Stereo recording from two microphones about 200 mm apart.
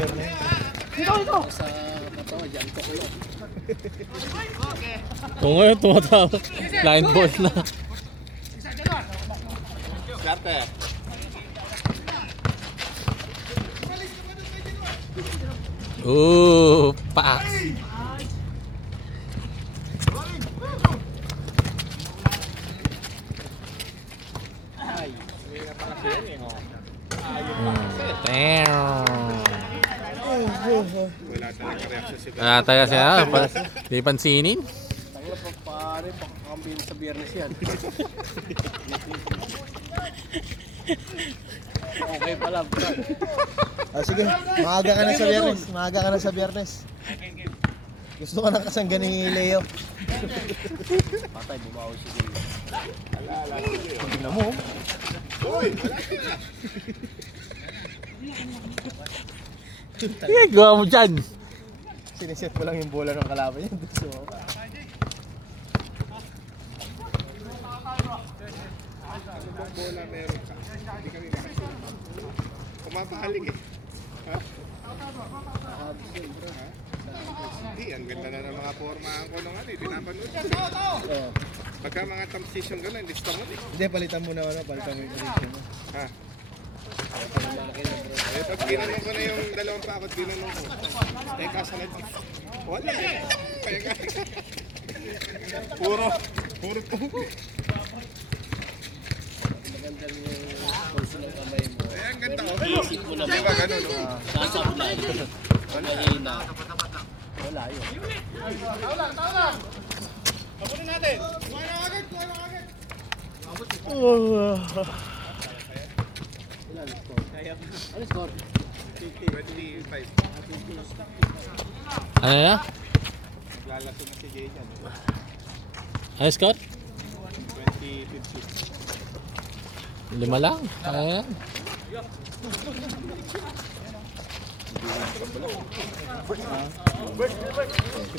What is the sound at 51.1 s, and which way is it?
Speech, 15° right (ahead or behind).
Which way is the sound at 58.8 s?
60° right (ahead or behind).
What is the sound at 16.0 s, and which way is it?
Speech, 30° left (ahead or behind).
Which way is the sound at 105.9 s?
25° right (ahead or behind).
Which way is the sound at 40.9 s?
35° right (ahead or behind).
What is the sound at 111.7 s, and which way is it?
Child singing, 40° right (ahead or behind).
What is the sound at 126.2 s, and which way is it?
Speech, 35° right (ahead or behind).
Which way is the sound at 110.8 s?
35° right (ahead or behind).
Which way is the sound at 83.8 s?
55° right (ahead or behind).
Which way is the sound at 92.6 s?
40° right (ahead or behind).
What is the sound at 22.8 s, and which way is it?
Run, 10° left (ahead or behind).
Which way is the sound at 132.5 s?
20° right (ahead or behind).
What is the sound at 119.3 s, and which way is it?
Speech, 10° left (ahead or behind).